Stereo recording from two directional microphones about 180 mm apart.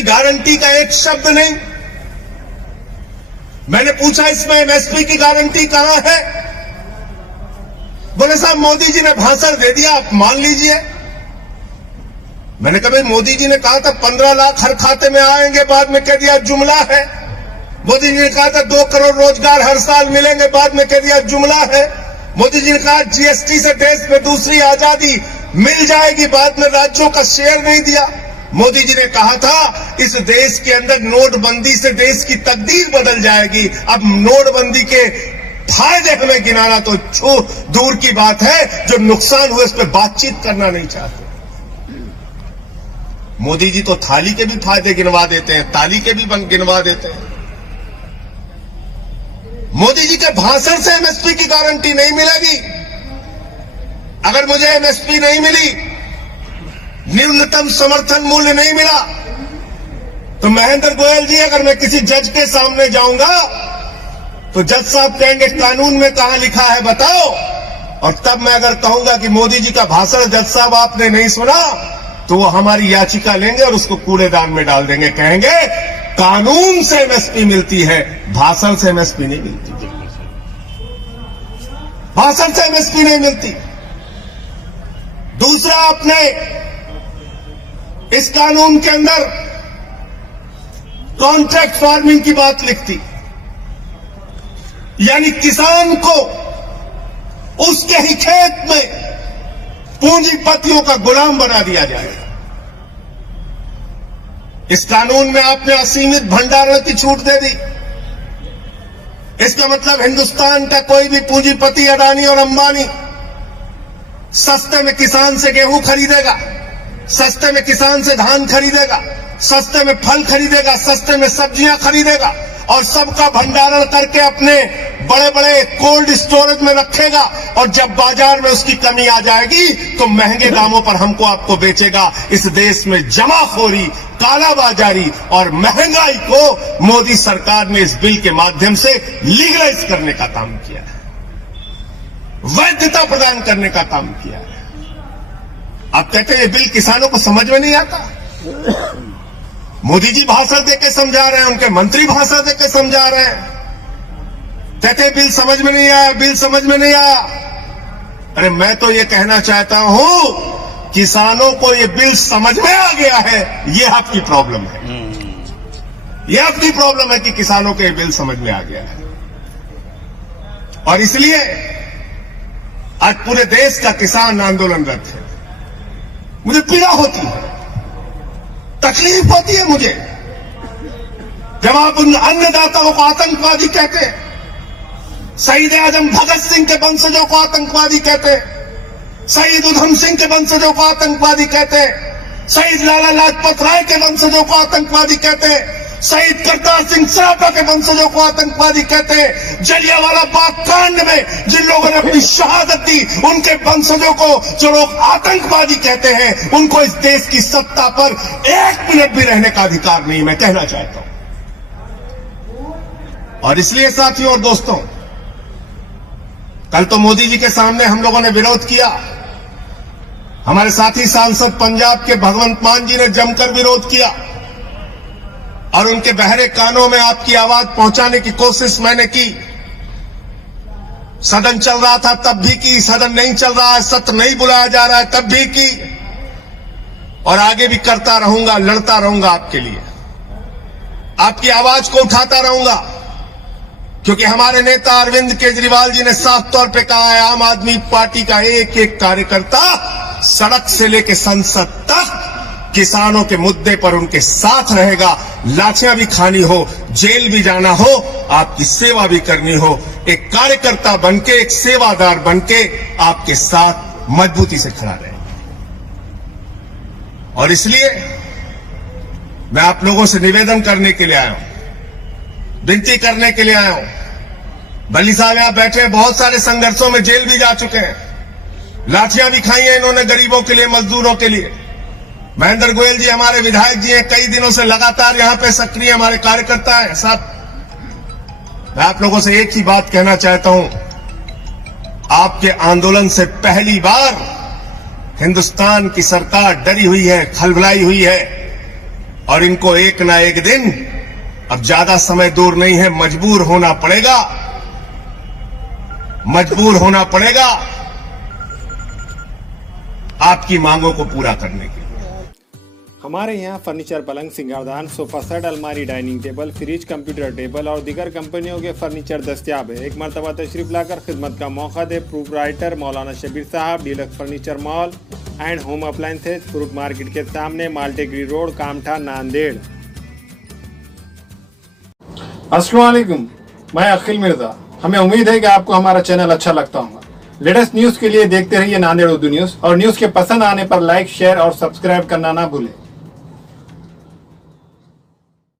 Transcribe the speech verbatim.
Guarantee का एक शब्द नहीं। मैंने पूछा इसमें एमएसपी की गारंटी कहां है? बोले साहब मोदी जी ने भाषण दे दिया, आप मान लीजिए। मैंने कहा भाई मोदी जी ने कहा था पंद्रह लाख हर खाते में आएंगे, बाद में कह दिया जुमला है। मोदी जी ने कहा था दो करोड़ रोजगार हर साल मिलेंगे, बाद में कह दिया जुमला है। मोदी जी ने कहा जीएसटी से देश में दूसरी आजादी मिल जाएगी, बाद में राज्यों का शेयर नहीं दिया। मोदी जी ने कहा था इस देश के अंदर नोटबंदी से देश की तकदीर बदल जाएगी। अब नोटबंदी के फायदे हमें गिनाना तो छू दूर की बात है, जो नुकसान हुए उस पर बातचीत करना नहीं चाहते। मोदी जी तो थाली के भी फायदे गिनवा देते हैं, ताली के भी गिनवा देते हैं। मोदी जी के भाषण से एमएसपी की गारंटी नहीं मिलेगी। अगर मुझे एमएसपी नहीं मिली, न्यूनतम समर्थन मूल्य नहीं मिला, तो महेंद्र गोयल जी अगर मैं किसी जज के सामने जाऊंगा तो जज साहब कहेंगे कानून में कहां लिखा है बताओ। और तब मैं अगर कहूंगा कि मोदी जी का भाषण जज साहब आपने नहीं सुना, तो वो हमारी याचिका लेंगे और उसको कूड़ेदान में डाल देंगे। कहेंगे कानून से एमएसपी मिलती है, भाषण से एमएसपी नहीं मिलती। भाषण से एमएसपी नहीं मिलती। दूसरा, आपने इस कानून के अंदर कॉन्ट्रैक्ट फार्मिंग की बात लिखती, यानी किसान को उसके ही खेत में पूंजीपतियों का गुलाम बना दिया जाएगा। इस कानून में आपने असीमित भंडारण की छूट दे दी। इसका मतलब हिंदुस्तान का कोई भी पूंजीपति अडानी और अंबानी सस्ते में किसान से गेहूं खरीदेगा, सस्ते में किसान से धान खरीदेगा, सस्ते में फल खरीदेगा, सस्ते में सब्जियां खरीदेगा और सबका भंडारण करके अपने बड़े बड़े कोल्ड स्टोरेज में रखेगा। और जब बाजार में उसकी कमी आ जाएगी तो महंगे दामों पर हमको आपको बेचेगा। इस देश में जमाखोरी, कालाबाजारी और महंगाई को मोदी सरकार ने इस बिल के माध्यम से लीगलाइज करने का काम किया है, वैधता प्रदान करने का काम किया है। आप कहते हैं ये बिल किसानों को समझ में नहीं आता। मोदी जी भाषण देके समझा रहे हैं, उनके मंत्री भाषण देके समझा रहे हैं, कहते बिल समझ में नहीं आया, बिल समझ में नहीं आया। अरे मैं तो ये कहना चाहता हूं किसानों को ये बिल समझ में आ गया है, ये आपकी प्रॉब्लम है। ये आपकी प्रॉब्लम है कि किसानों को ये बिल समझ में आ गया है। और इसलिए आज पूरे देश का किसान आंदोलनरत है। मुझे पीड़ा होती है, तकलीफ होती है मुझे जब आप उन अन्नदाताओं को आतंकवादी कहते हैं, शहीद आजम भगत सिंह के वंशजों को आतंकवादी कहते हैं, शहीद उधम सिंह के वंशजों को आतंकवादी कहते हैं, शहीद लाला लाजपत राय के वंशजों को आतंकवादी कहते हैं, शहीद करतार सिंह सराफा के वंशजों को आतंकवादी कहते हैं। जलियांवाला बाग कांड में जिन लोगों ने अपनी शहादत दी उनके वंशजों को जो लोग आतंकवादी कहते हैं, उनको इस देश की सत्ता पर एक मिनट भी रहने का अधिकार नहीं, मैं कहना चाहता हूं। और इसलिए साथियों और दोस्तों, कल तो मोदी जी के सामने हम लोगों ने विरोध किया, हमारे साथी सांसद पंजाब के भगवंत मान जी ने जमकर विरोध किया और उनके बहरे कानों में आपकी आवाज पहुंचाने की कोशिश मैंने की। सदन चल रहा था तब भी की, सदन नहीं चल रहा है, सत्र नहीं बुलाया जा रहा है तब भी की, और आगे भी करता रहूंगा, लड़ता रहूंगा आपके लिए, आपकी आवाज को उठाता रहूंगा, क्योंकि हमारे नेता अरविंद केजरीवाल जी ने साफ तौर पे कहा है, आम आदमी पार्टी का एक एक कार्यकर्ता सड़क से लेकर संसद तक किसानों के मुद्दे पर उनके साथ रहेगा। लाठियां भी खानी हो, जेल भी जाना हो, आपकी सेवा भी करनी हो, एक कार्यकर्ता बनके, एक सेवादार बनके आपके साथ मजबूती से खड़ा रहेगा। और इसलिए मैं आप लोगों से निवेदन करने के लिए आया हूं, विनती करने के लिए आया हूं। बली साहब यहां बैठे बहुत सारे संघर्षों में जेल भी जा चुके हैं, लाठियां भी खाई हैं इन्होंने गरीबों के लिए, मजदूरों के लिए। महेंद्र गोयल जी हमारे विधायक जी हैं, कई दिनों से लगातार यहां पे सक्रिय हमारे कार्यकर्ता हैं साहब। मैं आप लोगों से एक ही बात कहना चाहता हूं, आपके आंदोलन से पहली बार हिंदुस्तान की सरकार डरी हुई है, खलबलाई हुई है, और इनको एक ना एक दिन, अब ज्यादा समय दूर नहीं है, मजबूर होना पड़ेगा, मजबूर होना पड़ेगा आपकी मांगों को पूरा करने के लिए। हमारे यहाँ फर्नीचर, पलंग, सिंगारदान, सोफा सेट, अलमारी, dining table, fridge, computer table और दीगर कंपनियों के फर्नीचर दस्तियाब है। एक मरतबा तशरीफ लाकर खिदमत का मौका दे। प्रोपराइटर मौलाना शबीर साहब, deluxe furniture mall and home appliances, fruit market के सामने, माल्टेगरी रोड, कामठा, नांदेड़। अस्सलाम वालेकुम, मैं अखिल मिर्जा। हमें उम्मीद है कि आपको हमारा चैनल अच्छा लगता होगा। लेटेस्ट न्यूज के लिए देखते रहिए नांदेड़ उर्दू न्यूज, और न्यूज के पसंद आने पर लाइक, शेयर और सब्सक्राइब करना ना भूलें।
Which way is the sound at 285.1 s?
20° right (ahead or behind).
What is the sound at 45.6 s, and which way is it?
A man's voice, 20° right (ahead or behind).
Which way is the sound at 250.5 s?
Centre (ahead or behind).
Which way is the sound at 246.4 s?
Centre (ahead or behind).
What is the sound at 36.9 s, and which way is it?
A man's voice, 15° right (ahead or behind).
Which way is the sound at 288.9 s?
20° right (ahead or behind).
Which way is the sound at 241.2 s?
Centre (ahead or behind).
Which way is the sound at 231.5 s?
Centre (ahead or behind).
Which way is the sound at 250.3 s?
15° right (ahead or behind).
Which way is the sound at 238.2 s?
Centre (ahead or behind).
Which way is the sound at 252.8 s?
20° right (ahead or behind).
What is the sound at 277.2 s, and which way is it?
Music, 20° right (ahead or behind).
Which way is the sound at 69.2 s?
20° right (ahead or behind).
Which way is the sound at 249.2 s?
20° right (ahead or behind).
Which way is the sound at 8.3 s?
15° right (ahead or behind).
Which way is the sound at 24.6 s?
15° right (ahead or behind).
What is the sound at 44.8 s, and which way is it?
A man's voice, centre (ahead or behind).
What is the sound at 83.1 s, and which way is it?
A man's voice, 20° right (ahead or behind).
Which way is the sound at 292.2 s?
20° right (ahead or behind).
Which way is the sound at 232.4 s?
20° right (ahead or behind).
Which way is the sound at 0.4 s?
20° right (ahead or behind).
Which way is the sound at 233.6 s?
Centre (ahead or behind).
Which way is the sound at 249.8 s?
Centre (ahead or behind).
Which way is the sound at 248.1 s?
20° left (ahead or behind).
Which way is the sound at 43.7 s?
20° right (ahead or behind).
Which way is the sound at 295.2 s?
20° right (ahead or behind).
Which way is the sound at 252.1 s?
Centre (ahead or behind).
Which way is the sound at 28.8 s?
15° right (ahead or behind).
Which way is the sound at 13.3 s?
15° right (ahead or behind).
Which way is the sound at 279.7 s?
20° right (ahead or behind).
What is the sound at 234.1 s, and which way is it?
A man's voice, 20° right (ahead or behind).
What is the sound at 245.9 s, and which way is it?
A man's voice, 20° right (ahead or behind).